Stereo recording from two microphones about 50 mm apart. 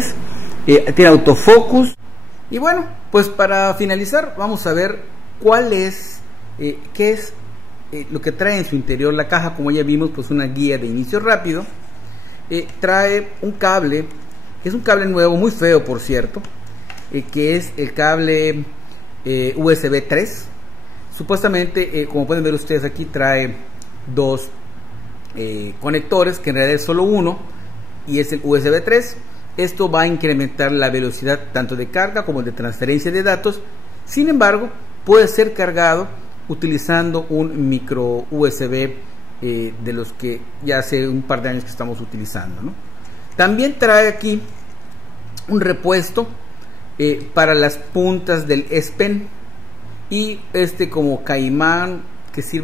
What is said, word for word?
eh, tiene autofocus. Y bueno, pues para finalizar vamos a ver cuál es, eh, qué es eh, lo que trae en su interior la caja. Como ya vimos, pues una guía de inicio rápido. Eh, trae un cable, que es un cable nuevo, muy feo por cierto, eh, que es el cable eh, U S B tres. Supuestamente, eh, como pueden ver ustedes aquí, trae dos eh, conectores, que en realidad es solo uno, y es el U S B tres. Esto va a incrementar la velocidad tanto de carga como de transferencia de datos. Sin embargo, puede ser cargado utilizando un micro U S B eh, de los que ya hace un par de años que estamos utilizando, ¿no? También trae aquí un repuesto eh, para las puntas del S Pen, y este como caimán que sirve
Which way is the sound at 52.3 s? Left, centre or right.
Left.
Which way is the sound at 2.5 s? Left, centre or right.
Left.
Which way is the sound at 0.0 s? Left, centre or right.
Left.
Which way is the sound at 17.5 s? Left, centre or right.
Left.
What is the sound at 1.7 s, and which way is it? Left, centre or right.
A woman's voice, left.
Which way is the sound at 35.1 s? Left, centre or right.
Left.